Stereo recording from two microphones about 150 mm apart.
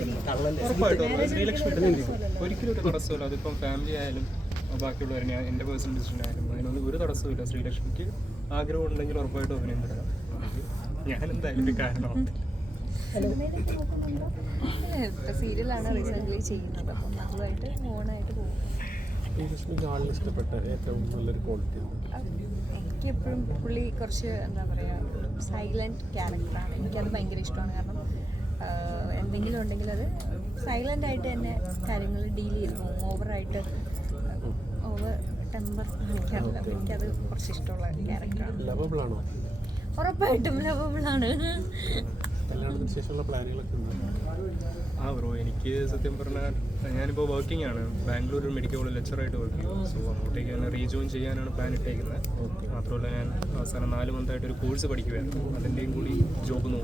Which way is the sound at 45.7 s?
5° left (ahead or behind).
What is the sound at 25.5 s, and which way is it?
A woman's voice, 25° right (ahead or behind).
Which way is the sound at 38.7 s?
25° right (ahead or behind).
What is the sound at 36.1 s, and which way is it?
A woman's voice, 20° right (ahead or behind).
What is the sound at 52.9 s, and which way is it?
Speech, 5° left (ahead or behind).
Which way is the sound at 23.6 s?
20° right (ahead or behind).